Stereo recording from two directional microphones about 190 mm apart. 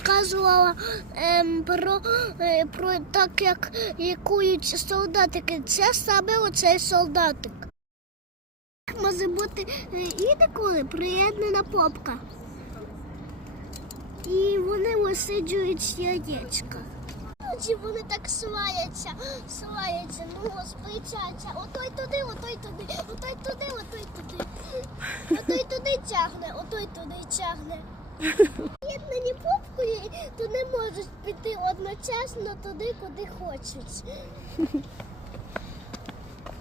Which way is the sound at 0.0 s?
55° right (ahead or behind).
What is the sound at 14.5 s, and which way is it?
Speech, 45° right (ahead or behind).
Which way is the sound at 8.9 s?
60° right (ahead or behind).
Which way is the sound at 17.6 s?
20° right (ahead or behind).